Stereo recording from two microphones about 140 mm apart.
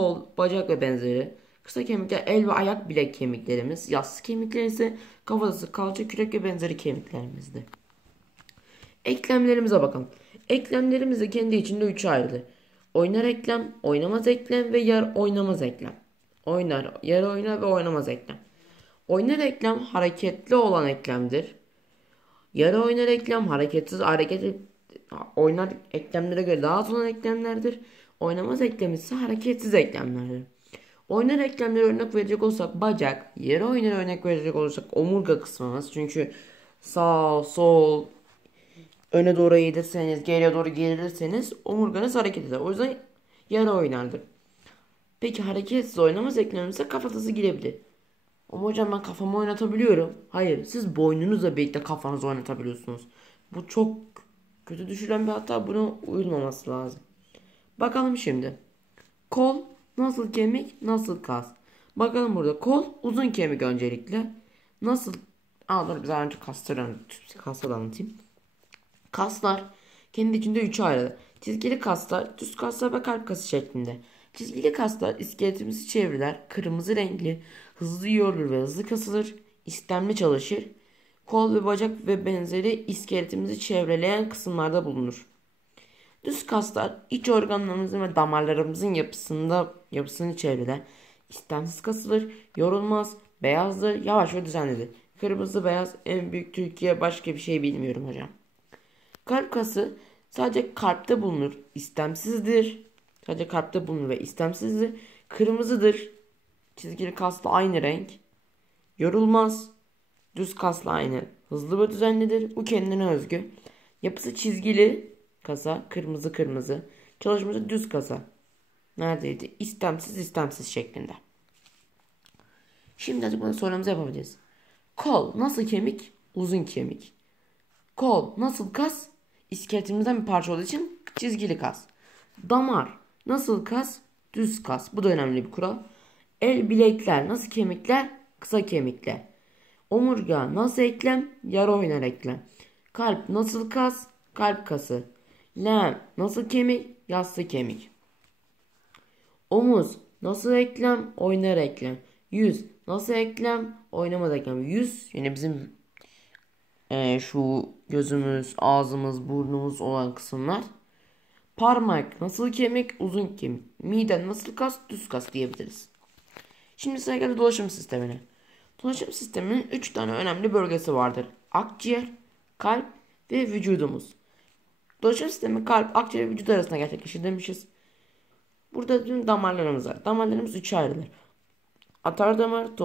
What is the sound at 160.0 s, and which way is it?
A woman's voice, 5° left (ahead or behind).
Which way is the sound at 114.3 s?
15° left (ahead or behind).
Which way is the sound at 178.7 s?
5° left (ahead or behind).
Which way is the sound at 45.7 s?
Centre (ahead or behind).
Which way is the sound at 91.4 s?
15° left (ahead or behind).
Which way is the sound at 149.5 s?
10° left (ahead or behind).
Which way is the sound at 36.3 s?
15° right (ahead or behind).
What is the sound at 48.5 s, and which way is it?
Speech, 15° left (ahead or behind).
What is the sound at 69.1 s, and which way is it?
A woman's voice, centre (ahead or behind).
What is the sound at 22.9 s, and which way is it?
Speech, centre (ahead or behind).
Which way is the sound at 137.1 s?
10° left (ahead or behind).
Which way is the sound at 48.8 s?
Centre (ahead or behind).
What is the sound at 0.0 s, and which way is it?
Speech, 5° left (ahead or behind).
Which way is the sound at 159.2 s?
25° left (ahead or behind).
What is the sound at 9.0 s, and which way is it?
Speech, 5° left (ahead or behind).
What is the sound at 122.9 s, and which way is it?
A woman's voice, 5° left (ahead or behind).